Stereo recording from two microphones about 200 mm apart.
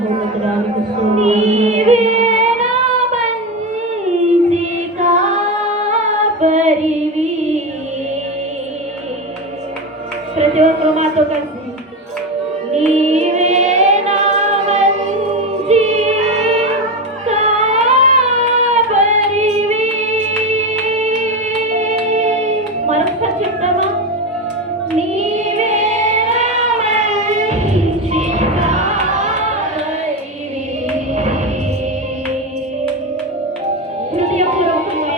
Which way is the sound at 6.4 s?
35° right (ahead or behind).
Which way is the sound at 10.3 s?
35° right (ahead or behind).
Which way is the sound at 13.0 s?
35° right (ahead or behind).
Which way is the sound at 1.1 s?
35° right (ahead or behind).